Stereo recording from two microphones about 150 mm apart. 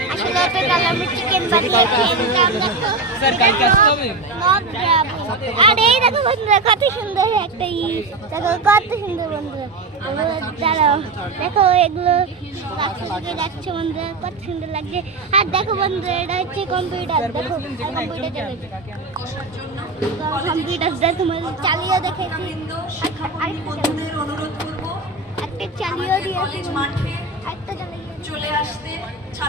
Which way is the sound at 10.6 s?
40° right (ahead or behind).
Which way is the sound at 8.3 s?
15° right (ahead or behind).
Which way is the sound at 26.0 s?
15° left (ahead or behind).